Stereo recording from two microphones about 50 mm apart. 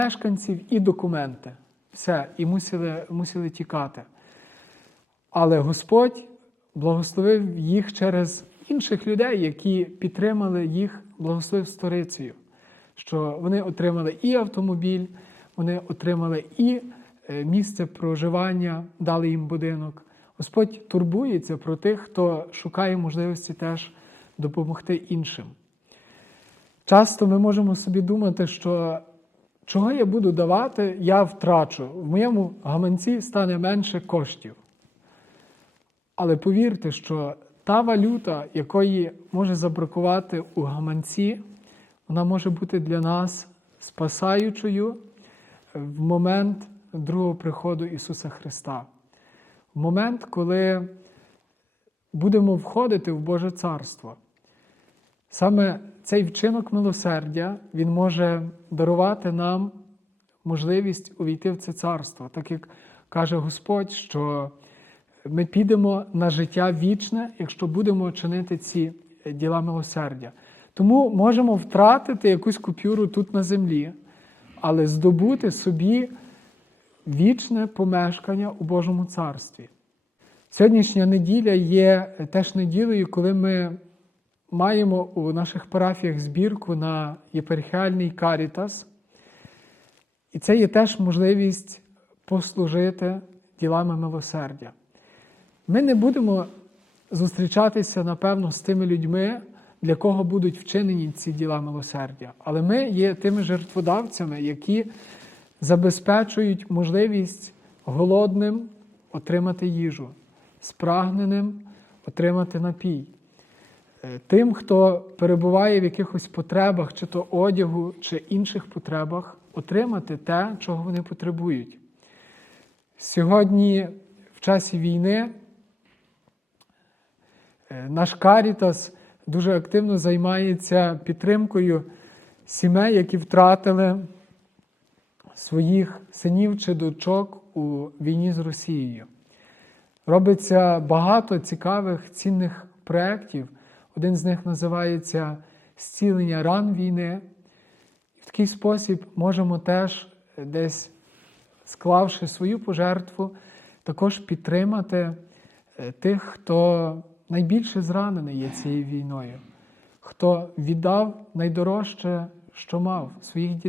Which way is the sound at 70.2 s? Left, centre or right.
Left.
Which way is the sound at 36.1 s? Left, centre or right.
Left.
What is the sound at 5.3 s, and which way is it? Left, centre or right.
Speech, left.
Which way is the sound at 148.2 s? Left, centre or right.
Left.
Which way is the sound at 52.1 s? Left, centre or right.
Left.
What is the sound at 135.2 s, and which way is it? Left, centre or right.
A man's voice, left.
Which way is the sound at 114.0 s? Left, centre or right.
Left.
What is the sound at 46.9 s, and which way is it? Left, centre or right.
Speech, left.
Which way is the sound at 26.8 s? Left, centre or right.
Left.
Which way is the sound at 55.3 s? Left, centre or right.
Left.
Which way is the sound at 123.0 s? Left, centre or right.
Left.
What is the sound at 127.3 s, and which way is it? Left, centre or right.
A man's voice, left.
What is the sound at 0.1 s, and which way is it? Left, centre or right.
A woman's voice, left.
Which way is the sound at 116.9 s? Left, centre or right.
Left.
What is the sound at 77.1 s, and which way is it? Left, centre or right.
A man's voice, left.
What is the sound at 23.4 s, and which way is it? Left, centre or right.
Speech, left.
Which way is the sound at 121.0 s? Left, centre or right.
Left.